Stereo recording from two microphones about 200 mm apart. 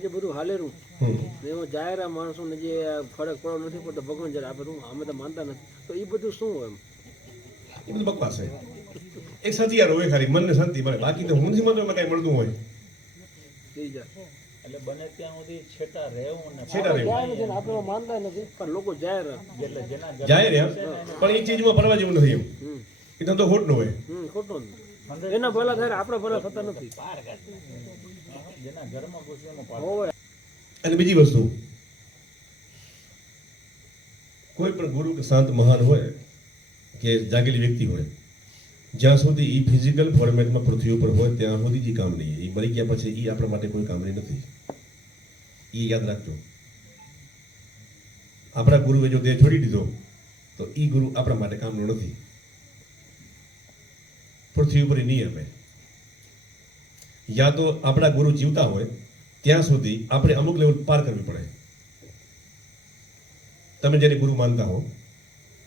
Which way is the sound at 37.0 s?
60° right (ahead or behind).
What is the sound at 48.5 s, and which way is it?
A man's voice, 55° right (ahead or behind).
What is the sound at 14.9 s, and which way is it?
Speech, 30° left (ahead or behind).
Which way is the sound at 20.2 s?
55° right (ahead or behind).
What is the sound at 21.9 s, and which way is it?
A man's voice, 55° right (ahead or behind).